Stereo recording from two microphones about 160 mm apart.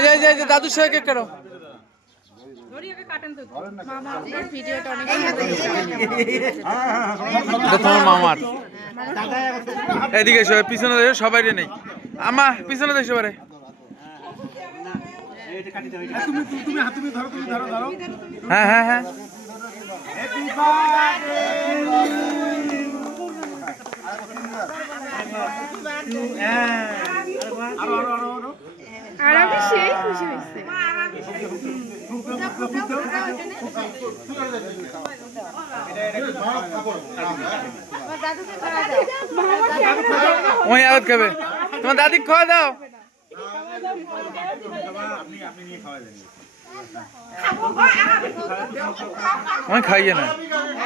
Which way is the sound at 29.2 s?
45° right (ahead or behind).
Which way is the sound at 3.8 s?
5° left (ahead or behind).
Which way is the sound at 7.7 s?
30° left (ahead or behind).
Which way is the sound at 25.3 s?
5° left (ahead or behind).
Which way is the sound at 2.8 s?
20° left (ahead or behind).